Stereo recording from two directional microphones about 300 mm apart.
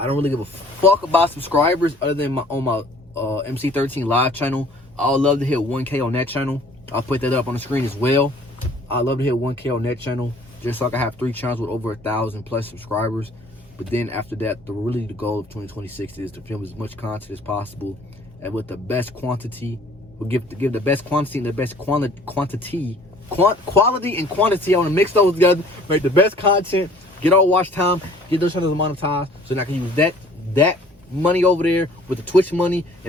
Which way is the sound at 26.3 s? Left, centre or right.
Centre.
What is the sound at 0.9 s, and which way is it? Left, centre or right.
Speech, centre.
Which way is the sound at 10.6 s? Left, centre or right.
Centre.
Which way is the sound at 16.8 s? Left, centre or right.
Centre.